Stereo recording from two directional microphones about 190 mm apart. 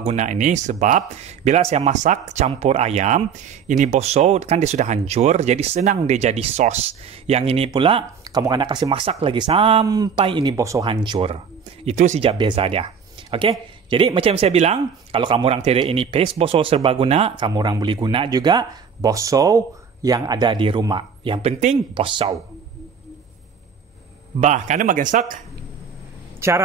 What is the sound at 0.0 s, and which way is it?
Speech, 35° right (ahead or behind).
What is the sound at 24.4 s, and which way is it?
Speech, 40° right (ahead or behind).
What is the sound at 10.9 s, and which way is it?
Speech, 30° right (ahead or behind).